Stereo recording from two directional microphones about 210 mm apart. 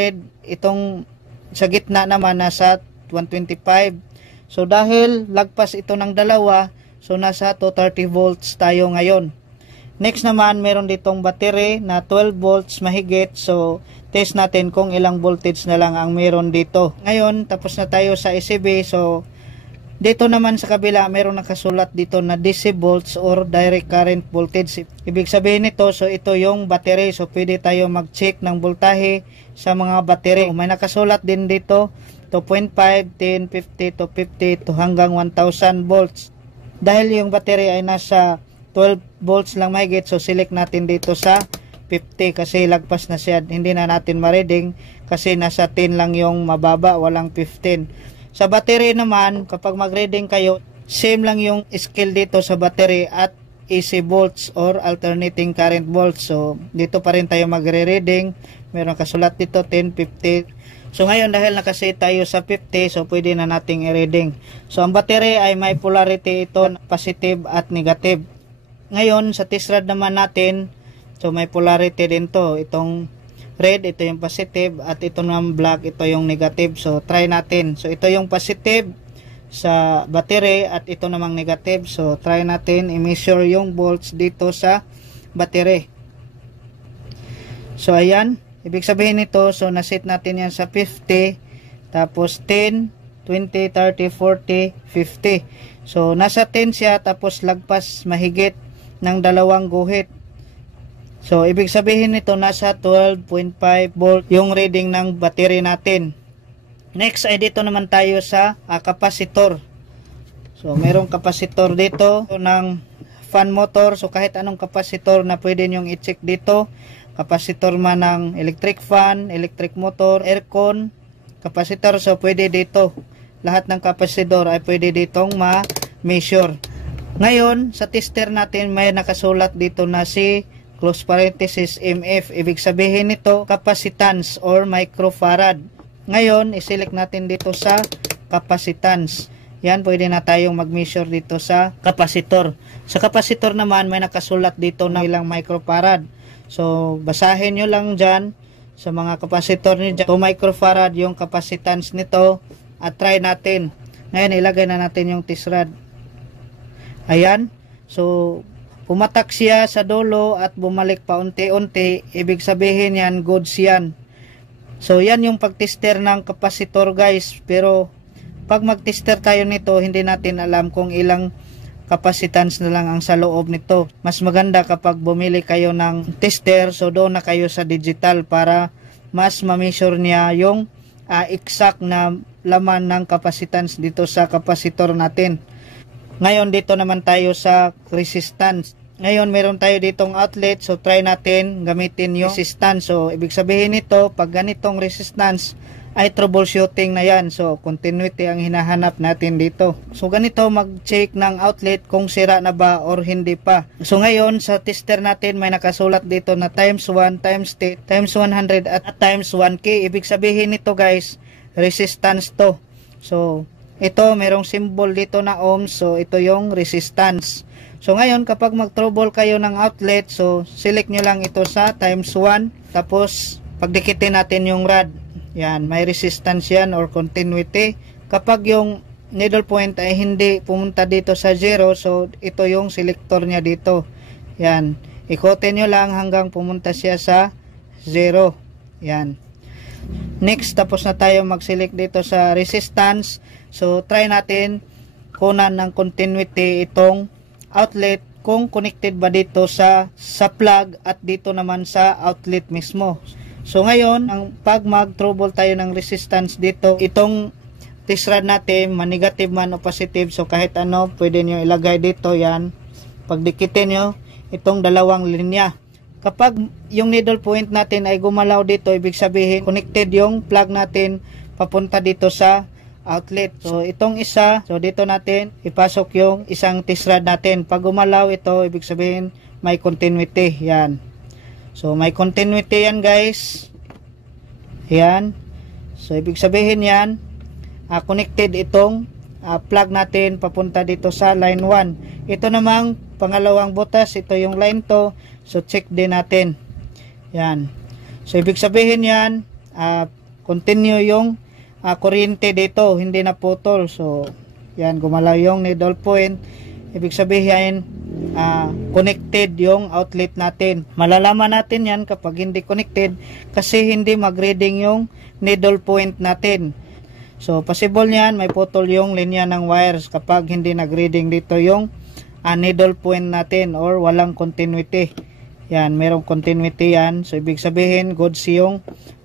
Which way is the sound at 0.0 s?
35° right (ahead or behind).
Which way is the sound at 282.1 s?
30° right (ahead or behind).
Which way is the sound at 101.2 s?
35° right (ahead or behind).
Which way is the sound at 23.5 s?
35° right (ahead or behind).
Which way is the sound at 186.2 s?
30° right (ahead or behind).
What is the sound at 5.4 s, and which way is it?
Speech, 35° right (ahead or behind).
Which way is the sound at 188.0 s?
35° right (ahead or behind).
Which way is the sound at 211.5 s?
40° right (ahead or behind).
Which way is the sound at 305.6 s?
30° right (ahead or behind).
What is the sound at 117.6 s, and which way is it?
Speech, 35° right (ahead or behind).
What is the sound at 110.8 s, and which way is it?
A man's voice, 35° right (ahead or behind).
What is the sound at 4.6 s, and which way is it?
Speech, 25° right (ahead or behind).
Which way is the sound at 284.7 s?
35° right (ahead or behind).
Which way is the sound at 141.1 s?
40° right (ahead or behind).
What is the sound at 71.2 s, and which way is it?
Speech, 30° right (ahead or behind).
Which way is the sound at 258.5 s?
30° right (ahead or behind).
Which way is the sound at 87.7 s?
40° right (ahead or behind).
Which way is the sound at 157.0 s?
40° right (ahead or behind).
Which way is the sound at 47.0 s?
30° right (ahead or behind).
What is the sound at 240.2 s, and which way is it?
Speech, 35° right (ahead or behind).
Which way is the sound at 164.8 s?
35° right (ahead or behind).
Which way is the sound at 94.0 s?
30° right (ahead or behind).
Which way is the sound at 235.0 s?
35° right (ahead or behind).